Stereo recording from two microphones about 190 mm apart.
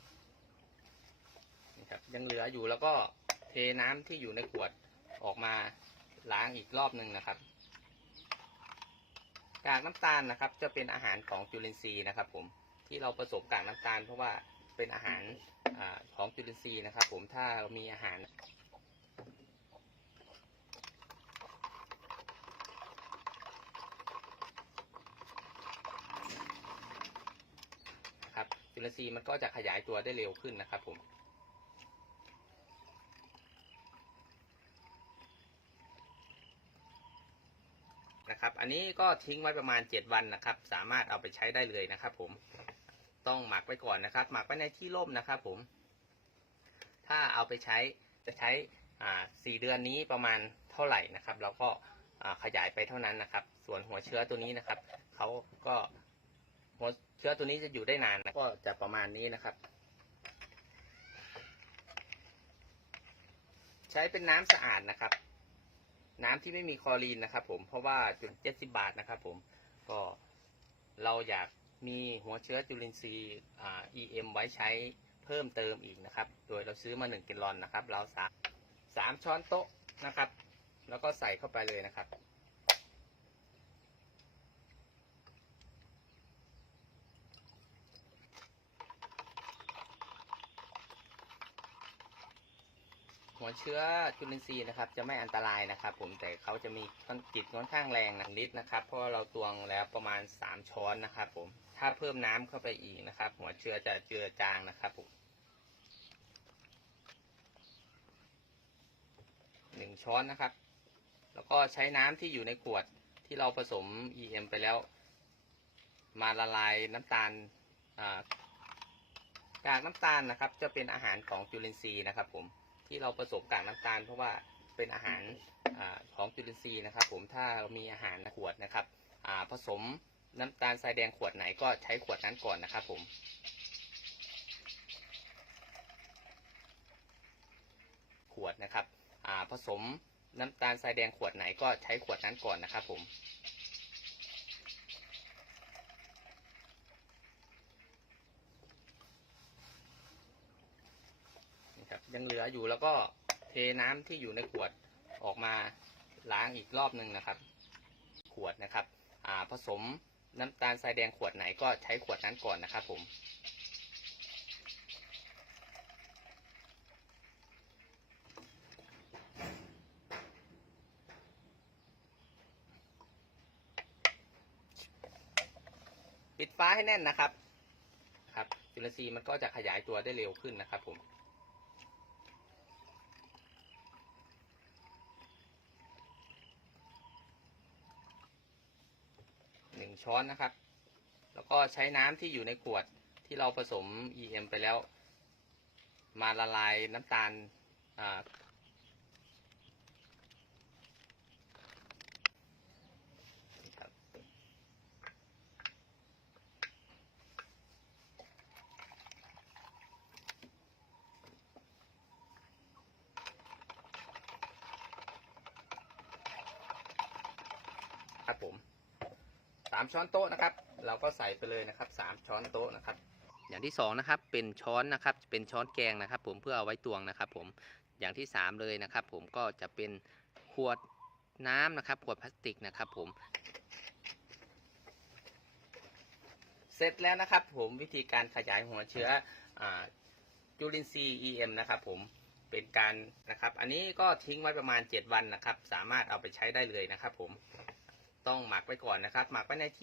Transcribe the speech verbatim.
นี่ครับยังเหลืออยู่แล้วก็เทน้ำที่อยู่ในขวดออกมาล้างอีกรอบหนึ่งนะครับกากน้ำตาลนะครับจะเป็นอาหารของจุลินทรีย์นะครับผมที่เราผสมกากน้ำตาลเพราะว่าเป็นอาหารอ่าของจุลินทรีย์นะครับผมถ้าเรามีอาหารครับจุลินทรีย์มันก็จะขยายตัวได้เร็วขึ้นนะครับผมนะครับอันนี้ก็ทิ้งไว้ประมาณเจ็ดวันนะครับสามารถเอาไปใช้ได้เลยนะครับผมต้องหมักไว้ก่อนนะครับหมักไว้ในที่ร่มนะครับผมถ้าเอาไปใช้จะใช้อ่าสี่เดือนนี้ประมาณเท่าไหร่นะครับเราก็อ่าขยายไปเท่านั้นนะครับส่วนหัวเชื้อตัวนี้นะครับเขาก็หัวเชื้อตัวนี้จะอยู่ได้นานนะก็จะประมาณนี้นะครับใช้เป็นน้ำสะอาดนะครับน้ำที่ไม่มีคลอรีนนะครับผมเพราะว่าจุดเจ็ดสิบบาทนะครับผมก็เราอยากมีหัวเชื้อจุลินทรีย์ อี เอ็ม ไว้ใช้เพิ่มเติมอีกนะครับโดยเราซื้อมาหนึ่งแกลลอนนะครับเราสามสามช้อนโต๊ะนะครับแล้วก็ใส่เข้าไปเลยนะครับหัวเชื้อจุลินทรีย์นะครับจะไม่อันตรายนะครับผมแต่เขาจะมีกลิ่นค่อนข้างแรงหนักนิดนะครับเพราะเราตวงแล้วประมาณสามช้อนนะครับผมถ้าเพิ่มน้ำเข้าไปอีกนะครับหัวเชื้อจะเจือจางนะครับผมหนึ่งช้อนนะครับแล้วก็ใช้น้ำที่อยู่ในขวดที่เราผสม อี เอ็ม ไปแล้วมาละลายน้ำตาลกากน้ำตาลนะครับจะเป็นอาหารของจุลินทรีย์นะครับผมที่เราผสมกากน้ำตาลเพราะว่าเป็นอาหารอ่าของจุลินทรีย์นะครับผมถ้าเรามีอาหารขวดนะครับอ่าผสมน้ำตาลทรายแดงขวดไหนก็ใช้ขวดนั้นก่อนนะครับผมขวดนะครับอ่าผสมน้ำตาลทรายแดงขวดไหนก็ใช้ขวดนั้นก่อนนะครับผมยังเหลืออยู่แล้วก็เทน้ำที่อยู่ในขวดออกมาล้างอีกรอบหนึ่งนะครับขวดนะครับอ่าผสมน้ำตาลทรายแดงขวดไหนก็ใช้ขวดนั้นก่อนนะครับผมปิดฝาให้แน่นนะครับครับจุลินทรีย์มันก็จะขยายตัวได้เร็วขึ้นนะครับผมหนึ่งช้อนนะครับแล้วก็ใช้น้ำที่อยู่ในขวดที่เราผสม อี เอ็ม ไปแล้วมาละลายน้ำตาลครับผมสามช้อนโต๊ะนะครับเราก็ใส่ไปเลยนะครับสามช้อนโต๊ะนะครับอย่างที่สองนะครับเป็นช้อนนะครับเป็นช้อนแกงนะครับผมเพื่อเอาไว้ตวงนะครับผมอย่างที่สามเลยนะครับผมก็จะเป็นขวดน้ำนะครับขวดพลาสติกนะครับผมเสร็จแล้วนะครับผมวิธีการขยายหัวเชื้อจุลินทรีย์ อี เอ็ม นะครับผมเป็นการนะครับอันนี้ก็ทิ้งไว้ประมาณเจ็ดวันนะครับสามารถเอาไปใช้ได้เลยนะครับผมต้องหมักไว้ก่อนนะครับหมักไว้ในที่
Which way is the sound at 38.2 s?
15° left (ahead or behind).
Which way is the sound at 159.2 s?
15° left (ahead or behind).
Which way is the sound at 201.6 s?
Centre (ahead or behind).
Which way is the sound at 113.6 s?
15° left (ahead or behind).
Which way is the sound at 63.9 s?
15° left (ahead or behind).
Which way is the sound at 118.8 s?
5° left (ahead or behind).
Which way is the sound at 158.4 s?
15° left (ahead or behind).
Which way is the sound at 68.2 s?
15° left (ahead or behind).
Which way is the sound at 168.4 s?
15° left (ahead or behind).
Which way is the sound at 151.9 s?
15° left (ahead or behind).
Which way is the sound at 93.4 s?
15° left (ahead or behind).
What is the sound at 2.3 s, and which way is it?
Speech, 15° left (ahead or behind).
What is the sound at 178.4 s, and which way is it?
Speech, 20° left (ahead or behind).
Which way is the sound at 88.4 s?
Centre (ahead or behind).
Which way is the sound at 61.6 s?
15° left (ahead or behind).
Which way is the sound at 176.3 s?
15° left (ahead or behind).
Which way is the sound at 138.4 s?
15° left (ahead or behind).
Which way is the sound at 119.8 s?
15° left (ahead or behind).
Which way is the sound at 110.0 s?
15° left (ahead or behind).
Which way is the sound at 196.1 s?
15° left (ahead or behind).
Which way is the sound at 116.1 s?
15° left (ahead or behind).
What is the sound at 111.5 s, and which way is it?
Speech, 15° left (ahead or behind).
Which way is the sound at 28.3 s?
20° left (ahead or behind).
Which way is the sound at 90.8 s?
Centre (ahead or behind).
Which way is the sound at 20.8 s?
Centre (ahead or behind).